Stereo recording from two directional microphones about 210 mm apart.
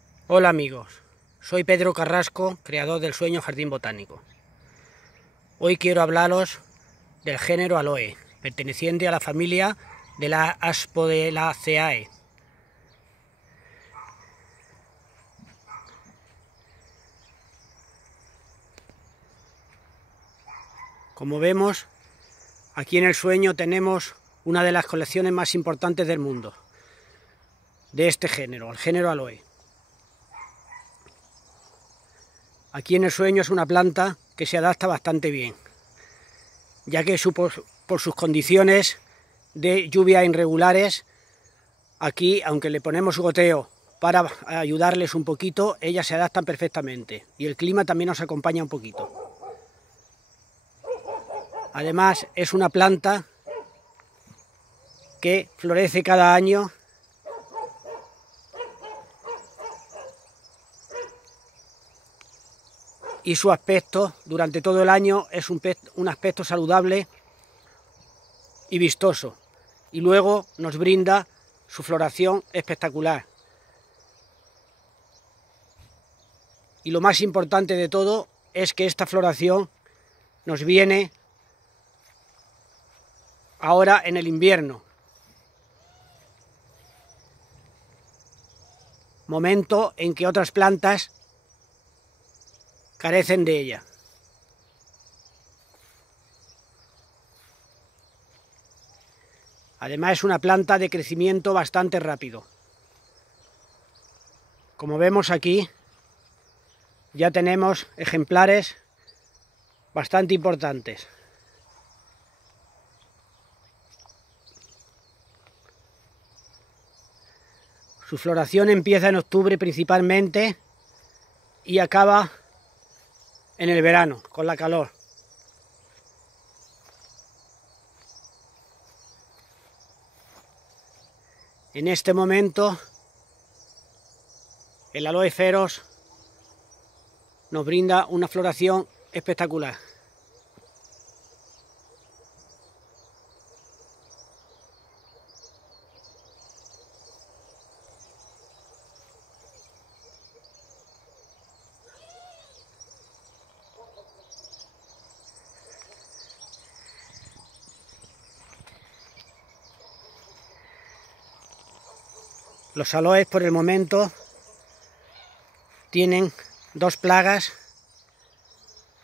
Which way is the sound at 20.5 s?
40° right (ahead or behind).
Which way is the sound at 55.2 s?
5° right (ahead or behind).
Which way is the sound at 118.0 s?
Centre (ahead or behind).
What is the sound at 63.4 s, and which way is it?
Speech, centre (ahead or behind).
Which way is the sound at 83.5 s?
Centre (ahead or behind).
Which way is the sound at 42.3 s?
Centre (ahead or behind).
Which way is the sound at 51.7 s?
Centre (ahead or behind).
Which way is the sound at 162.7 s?
5° right (ahead or behind).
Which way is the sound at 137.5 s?
Centre (ahead or behind).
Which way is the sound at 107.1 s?
5° right (ahead or behind).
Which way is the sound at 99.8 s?
Centre (ahead or behind).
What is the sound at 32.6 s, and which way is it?
Speech, centre (ahead or behind).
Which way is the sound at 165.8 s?
Centre (ahead or behind).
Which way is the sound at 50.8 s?
25° right (ahead or behind).